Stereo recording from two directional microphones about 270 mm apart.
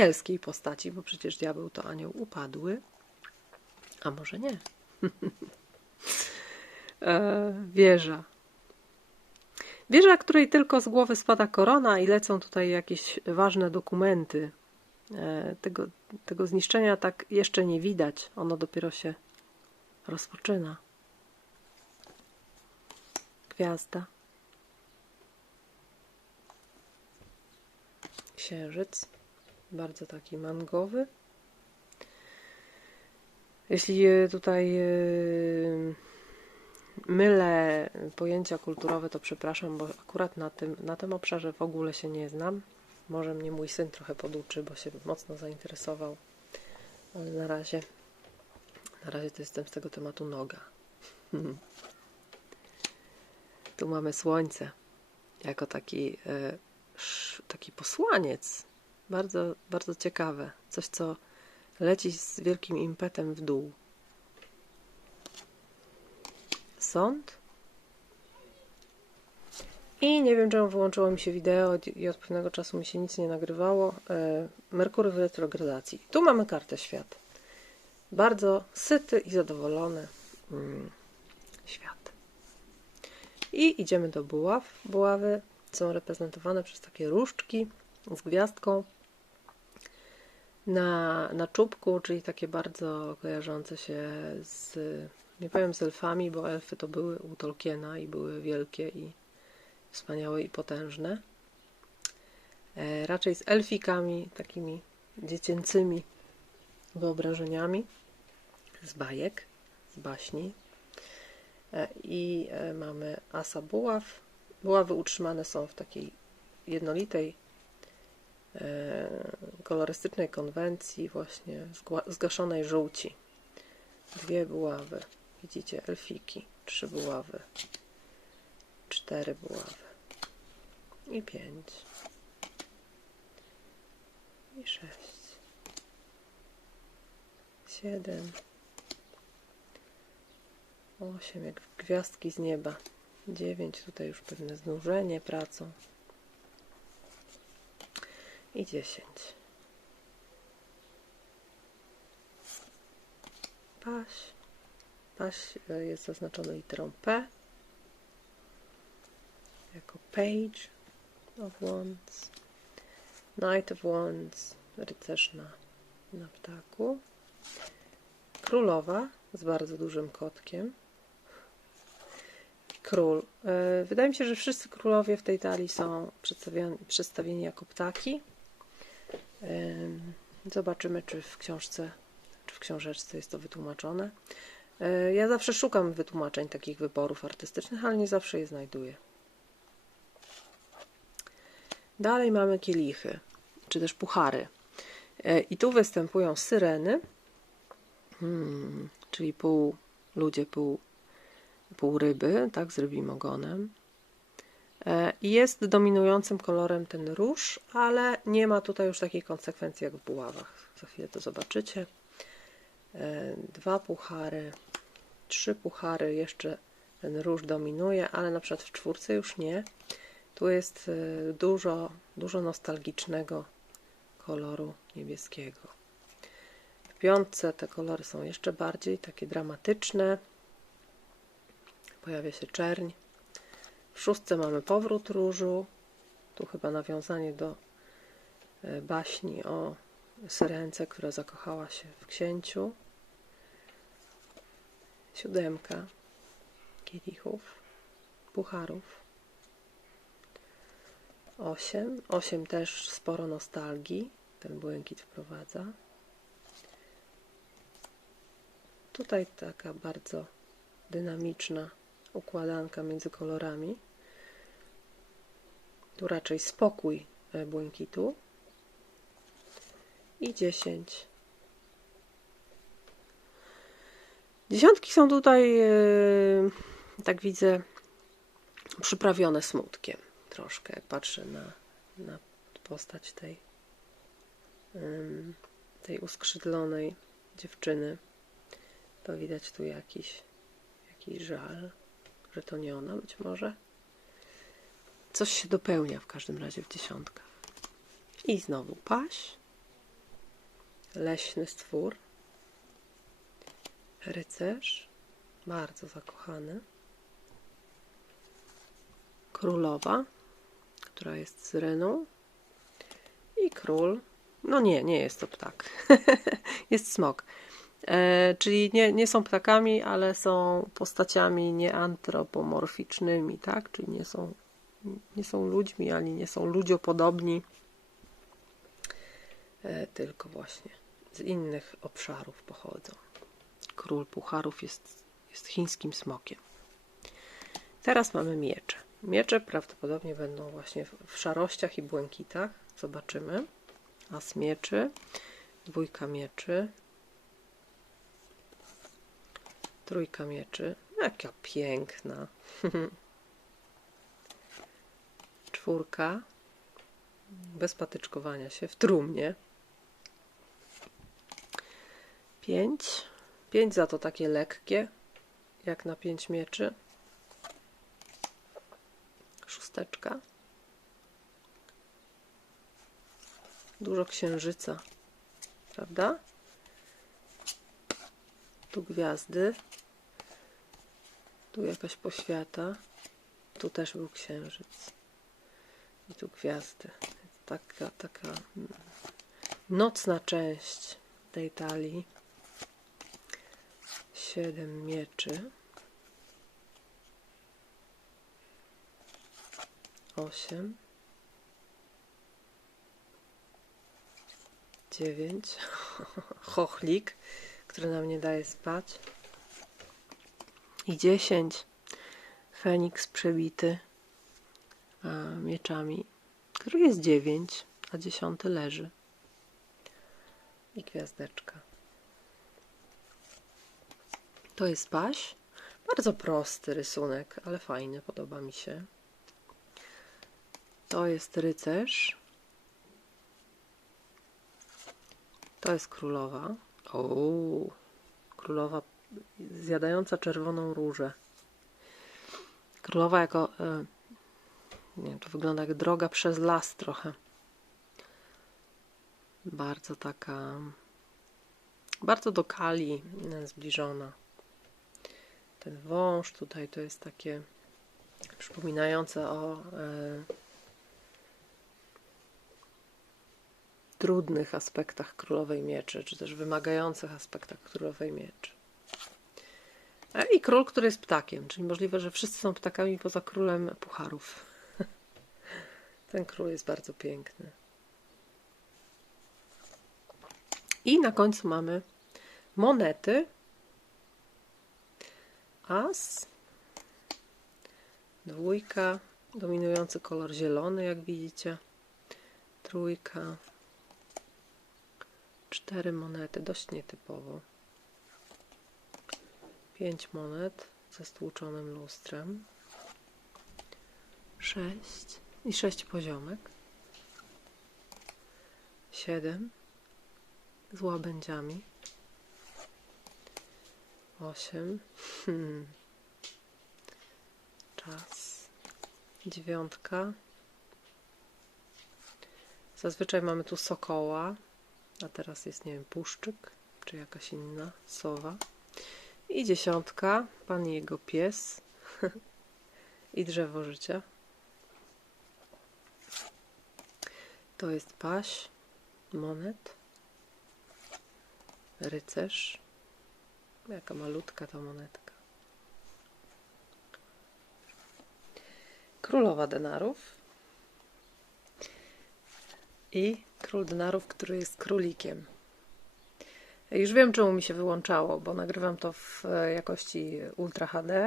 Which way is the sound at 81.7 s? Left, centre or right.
Centre.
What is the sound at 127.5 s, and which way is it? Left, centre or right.
Speech, centre.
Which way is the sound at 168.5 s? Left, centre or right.
Centre.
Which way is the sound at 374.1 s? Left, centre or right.
Centre.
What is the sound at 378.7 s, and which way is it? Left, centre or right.
Speech, centre.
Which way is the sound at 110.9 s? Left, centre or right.
Centre.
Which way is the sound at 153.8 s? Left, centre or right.
Centre.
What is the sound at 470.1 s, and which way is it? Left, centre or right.
Speech, centre.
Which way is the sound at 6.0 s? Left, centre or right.
Centre.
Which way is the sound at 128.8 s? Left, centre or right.
Centre.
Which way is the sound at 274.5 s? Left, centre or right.
Centre.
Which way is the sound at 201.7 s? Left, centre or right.
Centre.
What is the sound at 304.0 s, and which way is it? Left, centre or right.
Speech, centre.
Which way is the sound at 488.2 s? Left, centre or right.
Centre.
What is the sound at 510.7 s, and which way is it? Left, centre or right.
Speech, centre.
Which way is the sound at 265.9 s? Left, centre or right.
Centre.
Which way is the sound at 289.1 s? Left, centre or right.
Centre.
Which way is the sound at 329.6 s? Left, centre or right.
Centre.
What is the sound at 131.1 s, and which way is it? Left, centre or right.
Speech, centre.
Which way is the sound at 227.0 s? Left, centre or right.
Centre.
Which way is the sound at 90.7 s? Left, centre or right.
Centre.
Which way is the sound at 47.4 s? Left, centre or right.
Centre.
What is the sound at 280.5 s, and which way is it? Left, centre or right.
Speech, centre.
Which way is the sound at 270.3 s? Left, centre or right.
Centre.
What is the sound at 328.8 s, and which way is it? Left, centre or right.
Tick, centre.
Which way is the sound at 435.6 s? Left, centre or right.
Centre.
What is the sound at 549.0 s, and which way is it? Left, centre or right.
Speech, centre.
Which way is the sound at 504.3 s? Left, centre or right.
Centre.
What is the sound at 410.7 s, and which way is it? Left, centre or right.
Speech, centre.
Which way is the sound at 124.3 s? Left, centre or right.
Centre.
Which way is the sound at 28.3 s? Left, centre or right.
Centre.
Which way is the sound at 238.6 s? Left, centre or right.
Centre.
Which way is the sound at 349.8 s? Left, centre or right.
Centre.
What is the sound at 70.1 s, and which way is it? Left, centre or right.
Speech, centre.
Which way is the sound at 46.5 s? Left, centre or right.
Centre.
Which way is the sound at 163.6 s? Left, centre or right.
Centre.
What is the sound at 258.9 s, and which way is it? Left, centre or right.
Speech, centre.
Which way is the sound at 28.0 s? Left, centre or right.
Centre.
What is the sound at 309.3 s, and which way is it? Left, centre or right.
Speech, centre.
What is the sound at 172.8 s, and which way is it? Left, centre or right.
Speech, centre.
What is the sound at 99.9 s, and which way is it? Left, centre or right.
Speech, centre.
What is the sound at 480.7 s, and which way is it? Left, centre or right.
Speech, centre.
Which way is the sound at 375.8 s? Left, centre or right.
Centre.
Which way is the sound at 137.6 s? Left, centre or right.
Centre.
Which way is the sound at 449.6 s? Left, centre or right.
Centre.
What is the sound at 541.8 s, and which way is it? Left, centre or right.
Speech, centre.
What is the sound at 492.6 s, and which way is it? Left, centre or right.
Speech, centre.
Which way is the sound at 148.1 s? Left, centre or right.
Centre.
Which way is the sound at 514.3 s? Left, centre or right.
Centre.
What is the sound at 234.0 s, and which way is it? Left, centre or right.
Speech, centre.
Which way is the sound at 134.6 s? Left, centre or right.
Centre.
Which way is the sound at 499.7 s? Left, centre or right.
Centre.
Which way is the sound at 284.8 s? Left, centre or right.
Centre.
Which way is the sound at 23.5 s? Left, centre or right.
Centre.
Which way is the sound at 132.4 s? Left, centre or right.
Centre.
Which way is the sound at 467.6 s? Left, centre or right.
Centre.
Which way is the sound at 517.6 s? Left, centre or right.
Centre.